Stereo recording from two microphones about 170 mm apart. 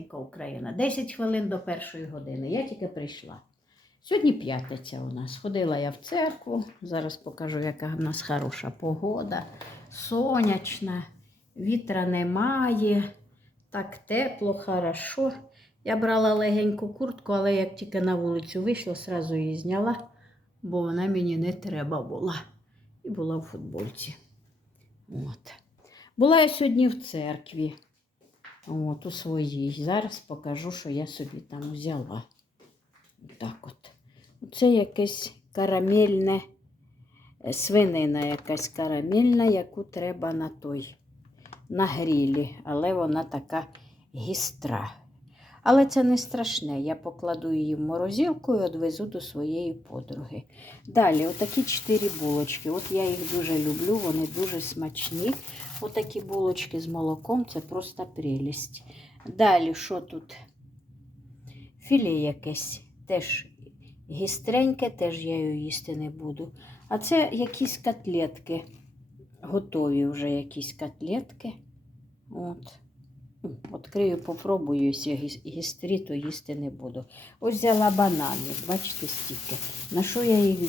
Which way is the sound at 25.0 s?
Centre (ahead or behind).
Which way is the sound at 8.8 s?
20° left (ahead or behind).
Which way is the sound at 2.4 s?
20° left (ahead or behind).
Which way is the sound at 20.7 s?
5° right (ahead or behind).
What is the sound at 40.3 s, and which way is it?
A woman's voice, 15° left (ahead or behind).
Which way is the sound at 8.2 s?
Centre (ahead or behind).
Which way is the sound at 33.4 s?
30° left (ahead or behind).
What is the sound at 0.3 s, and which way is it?
Speech, 5° left (ahead or behind).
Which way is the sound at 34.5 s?
25° left (ahead or behind).